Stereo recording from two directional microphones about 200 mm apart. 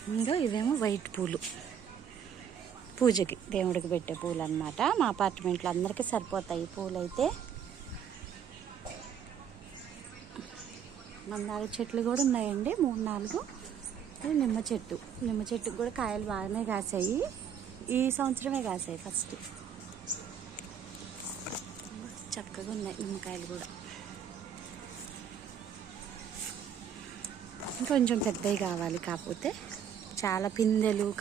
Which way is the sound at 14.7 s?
Centre (ahead or behind).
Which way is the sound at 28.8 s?
5° left (ahead or behind).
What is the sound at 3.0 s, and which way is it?
Speech, 20° left (ahead or behind).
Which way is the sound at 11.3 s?
Centre (ahead or behind).